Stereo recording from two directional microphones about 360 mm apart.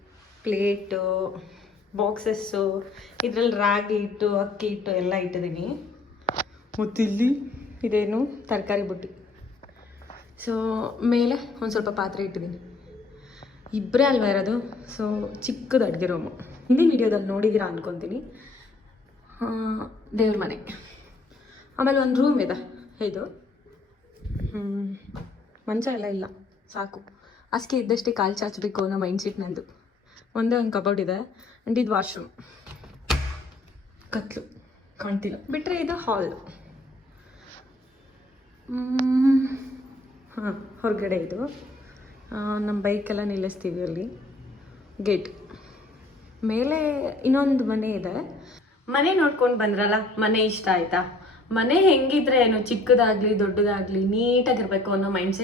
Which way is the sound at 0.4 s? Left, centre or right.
Centre.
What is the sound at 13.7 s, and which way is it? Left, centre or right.
A woman's voice, centre.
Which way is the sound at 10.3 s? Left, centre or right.
Centre.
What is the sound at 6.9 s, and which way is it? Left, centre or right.
A woman's voice, centre.